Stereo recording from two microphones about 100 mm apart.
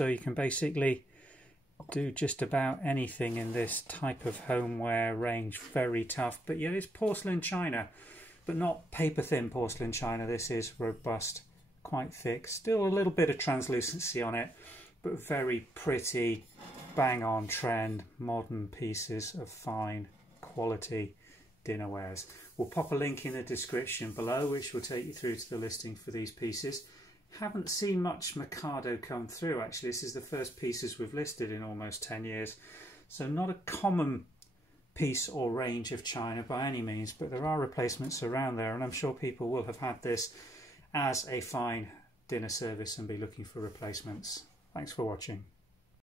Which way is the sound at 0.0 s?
15° left (ahead or behind).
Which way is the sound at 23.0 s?
25° left (ahead or behind).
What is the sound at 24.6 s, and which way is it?
Speech, 40° left (ahead or behind).